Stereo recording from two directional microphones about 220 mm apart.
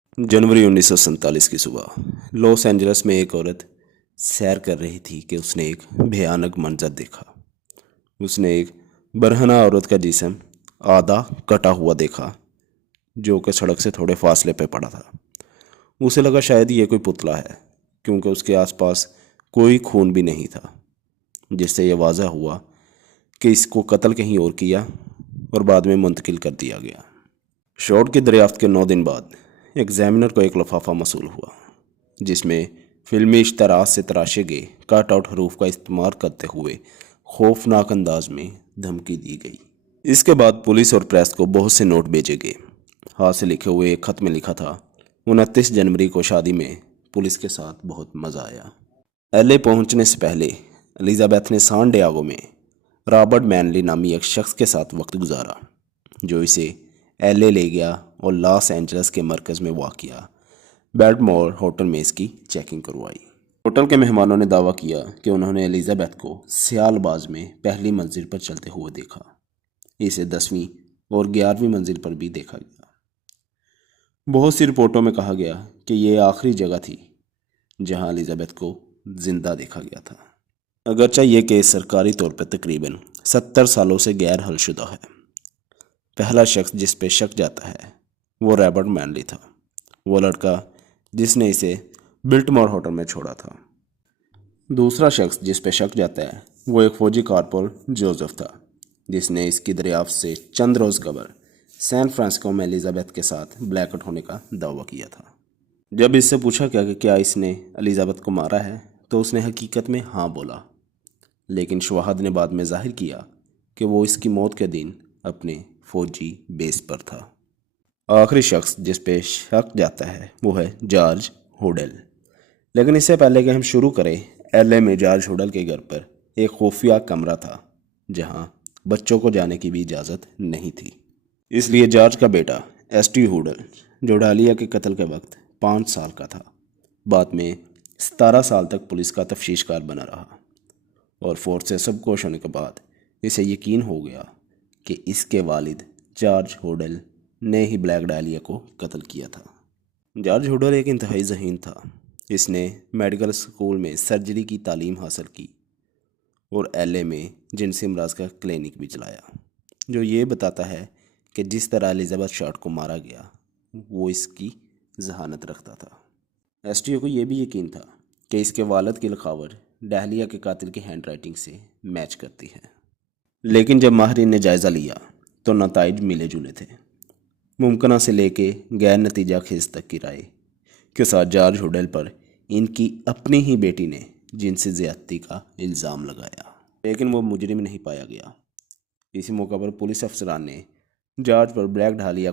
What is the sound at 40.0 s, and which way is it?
Speech, 40° right (ahead or behind).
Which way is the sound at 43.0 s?
45° right (ahead or behind).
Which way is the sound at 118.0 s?
40° right (ahead or behind).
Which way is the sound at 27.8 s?
40° right (ahead or behind).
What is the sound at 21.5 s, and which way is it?
Speech, 45° right (ahead or behind).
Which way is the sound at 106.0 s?
35° right (ahead or behind).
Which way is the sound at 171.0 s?
35° right (ahead or behind).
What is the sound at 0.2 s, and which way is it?
Speech, 35° right (ahead or behind).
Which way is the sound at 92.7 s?
15° right (ahead or behind).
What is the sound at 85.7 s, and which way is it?
Speech, 40° right (ahead or behind).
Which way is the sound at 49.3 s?
30° right (ahead or behind).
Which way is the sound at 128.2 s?
40° right (ahead or behind).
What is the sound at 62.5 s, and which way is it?
Speech, 20° right (ahead or behind).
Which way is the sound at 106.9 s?
35° right (ahead or behind).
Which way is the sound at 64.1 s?
25° right (ahead or behind).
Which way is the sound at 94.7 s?
30° right (ahead or behind).